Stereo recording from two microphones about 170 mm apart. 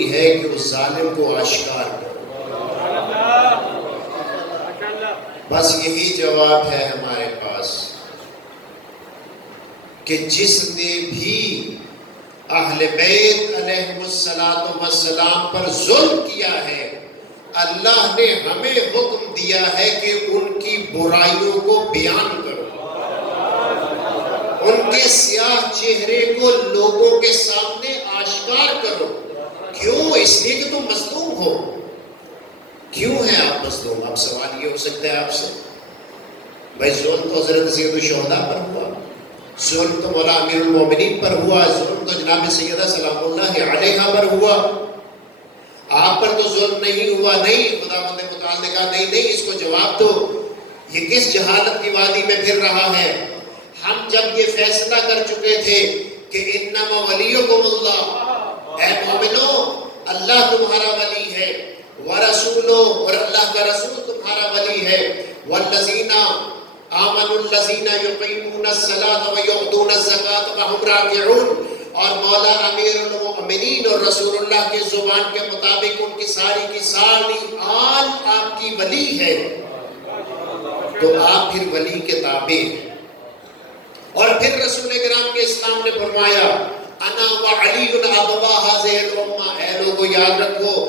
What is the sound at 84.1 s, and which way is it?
Speech, 70° left (ahead or behind).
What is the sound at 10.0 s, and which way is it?
Speech, 75° left (ahead or behind).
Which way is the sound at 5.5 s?
75° left (ahead or behind).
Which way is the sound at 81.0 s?
70° left (ahead or behind).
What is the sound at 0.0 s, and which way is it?
A man's voice, 70° left (ahead or behind).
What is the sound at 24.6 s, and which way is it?
Speech, 70° left (ahead or behind).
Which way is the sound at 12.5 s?
70° left (ahead or behind).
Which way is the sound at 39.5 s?
75° left (ahead or behind).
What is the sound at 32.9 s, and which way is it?
Speech, 70° left (ahead or behind).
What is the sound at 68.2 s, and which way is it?
Speech, 70° left (ahead or behind).